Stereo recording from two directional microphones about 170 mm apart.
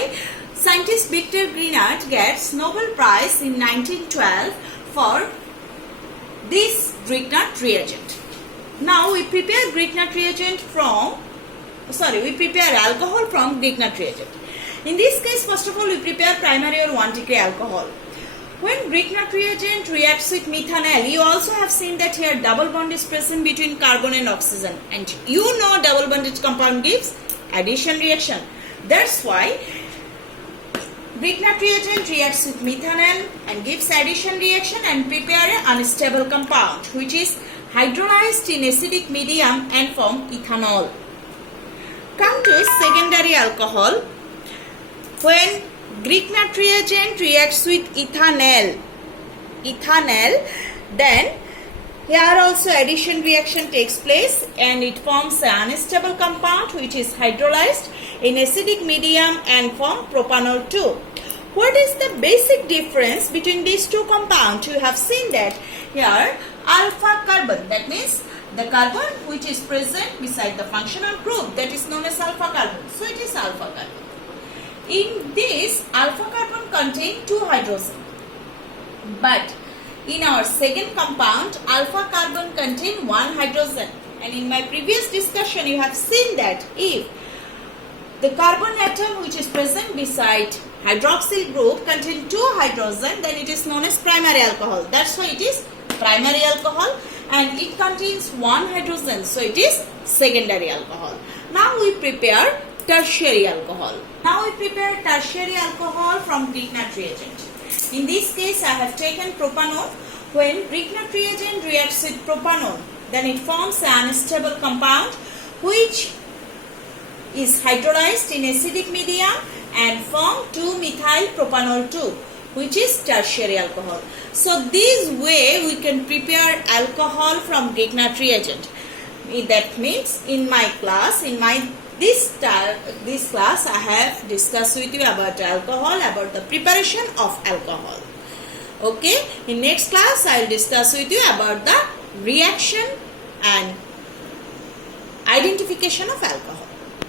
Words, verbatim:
Scientist Victor Grignard gets Nobel Prize in nineteen twelve for this Grignard reagent. Now we prepare Grignard reagent from, sorry, we prepare alcohol from Grignard reagent. In this case, first of all, we prepare primary or one degree alcohol. When Grignard reagent reacts with methanol, you also have seen that here double bond is present between carbon and oxygen. And you know double bonded compound gives addition reaction. That's why Grignard reagent reacts with methanol and gives addition reaction and prepare an unstable compound which is hydrolyzed in acidic medium and form ethanol. Come to secondary alcohol. When Grignard reagent reacts with ethanol, ethanol, then here also addition reaction takes place and it forms an unstable compound which is hydrolyzed in acidic medium and form propanol two. What is the basic difference between these two compounds? You have seen that here alpha carbon, that means the carbon which is present beside the functional group, that is known as alpha carbon. So it is alpha carbon. In this, alpha carbon contain two hydrogen. But in our second compound, alpha carbon contain one hydrogen. And in my previous discussion, you have seen that if the carbon atom which is present beside hydroxyl group contain two hydrogen, then it is known as primary alcohol. That's why it is primary alcohol, and it contains one hydrogen. So it is secondary alcohol. Now we prepare tertiary alcohol. Now we prepare tertiary alcohol from Grignard reagent. In this case, I have taken propanol. When Grignard reagent reacts with propanol, then it forms an unstable compound which is hydrolyzed in acidic medium and form two methyl propanol two, which is tertiary alcohol. So this way we can prepare alcohol from Grignard reagent. That means in my class, in my this this class, I have discussed with you about alcohol, about the preparation of alcohol. Okay, in next class I will discuss with you about the reaction and identification of alcohol.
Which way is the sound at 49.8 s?
60° right (ahead or behind).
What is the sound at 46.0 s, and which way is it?
Speech, 75° right (ahead or behind).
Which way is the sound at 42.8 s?
90° right.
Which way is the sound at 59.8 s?
45° right (ahead or behind).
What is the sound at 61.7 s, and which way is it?
A woman's voice, 55° right (ahead or behind).